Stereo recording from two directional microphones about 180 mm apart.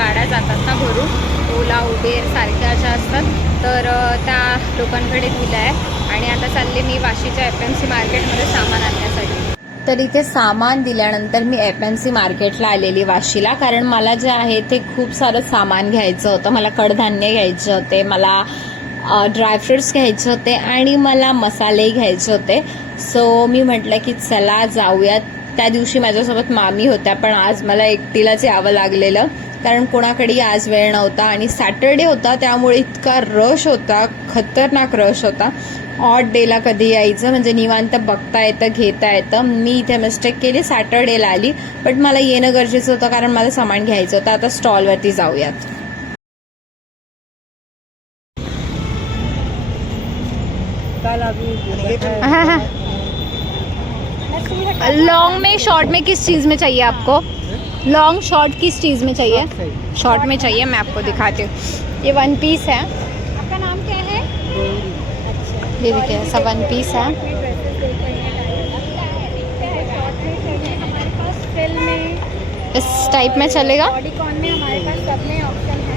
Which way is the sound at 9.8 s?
20° left (ahead or behind).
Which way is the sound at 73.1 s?
20° right (ahead or behind).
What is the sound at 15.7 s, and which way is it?
A woman's voice, 45° left (ahead or behind).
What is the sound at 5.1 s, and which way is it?
Speech, 5° right (ahead or behind).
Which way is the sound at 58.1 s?
30° right (ahead or behind).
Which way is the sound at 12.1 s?
30° left (ahead or behind).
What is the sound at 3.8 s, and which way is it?
Vehicle, 5° right (ahead or behind).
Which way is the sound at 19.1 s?
30° left (ahead or behind).